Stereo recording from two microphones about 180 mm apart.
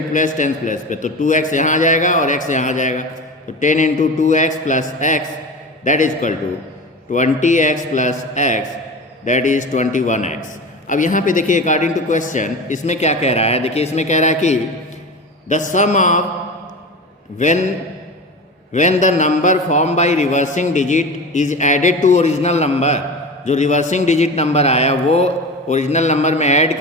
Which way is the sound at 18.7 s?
40° left (ahead or behind).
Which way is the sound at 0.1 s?
45° left (ahead or behind).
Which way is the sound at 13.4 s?
35° left (ahead or behind).